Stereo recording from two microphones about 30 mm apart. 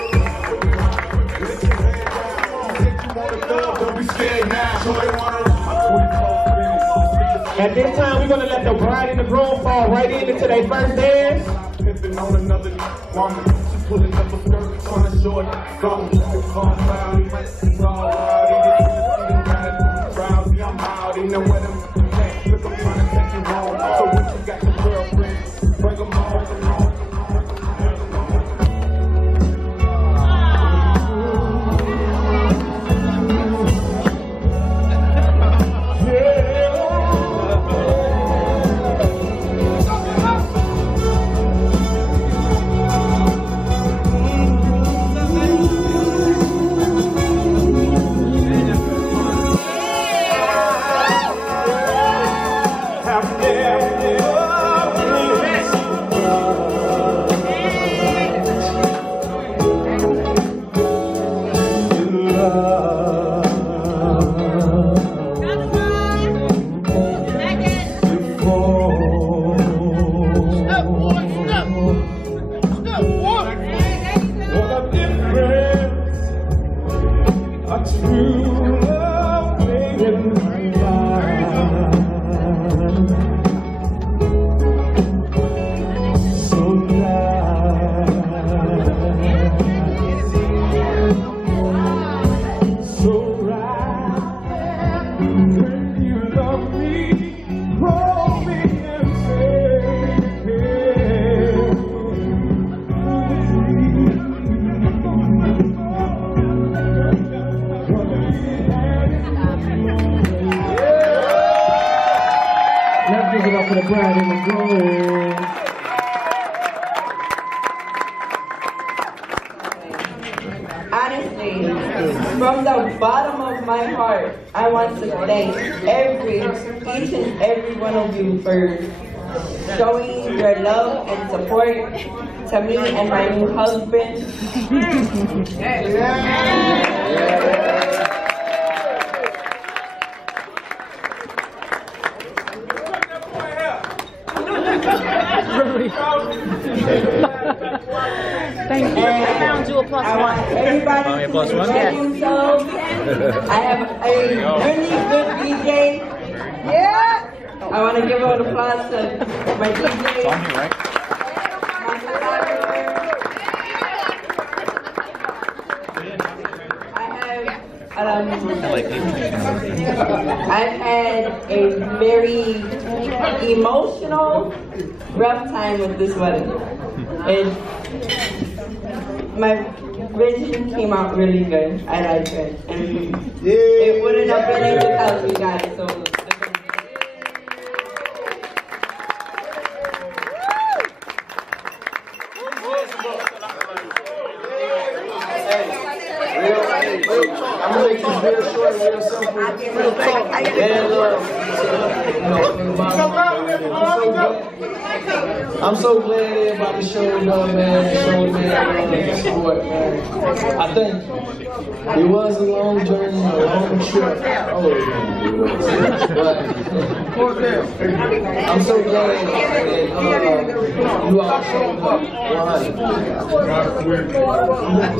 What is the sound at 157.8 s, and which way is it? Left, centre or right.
A man's voice, right.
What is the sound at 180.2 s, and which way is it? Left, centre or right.
A woman's voice, right.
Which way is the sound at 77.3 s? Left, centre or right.
Right.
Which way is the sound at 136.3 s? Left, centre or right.
Centre.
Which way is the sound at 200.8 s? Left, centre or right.
Centre.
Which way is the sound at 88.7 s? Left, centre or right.
Right.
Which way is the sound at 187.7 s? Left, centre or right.
Right.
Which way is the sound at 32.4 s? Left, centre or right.
Right.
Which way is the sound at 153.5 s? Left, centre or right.
Right.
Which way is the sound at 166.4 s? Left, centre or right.
Right.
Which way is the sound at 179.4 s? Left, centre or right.
Right.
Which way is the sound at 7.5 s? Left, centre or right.
Right.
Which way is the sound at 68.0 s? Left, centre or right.
Right.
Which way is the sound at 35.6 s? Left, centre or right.
Right.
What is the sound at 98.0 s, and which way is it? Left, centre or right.
Music, centre.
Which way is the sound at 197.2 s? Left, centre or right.
Right.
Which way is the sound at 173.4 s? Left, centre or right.
Right.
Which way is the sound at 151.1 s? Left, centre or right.
Left.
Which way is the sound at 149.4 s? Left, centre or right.
Left.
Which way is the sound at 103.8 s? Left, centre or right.
Centre.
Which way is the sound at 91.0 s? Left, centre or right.
Right.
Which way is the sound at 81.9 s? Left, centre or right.
Right.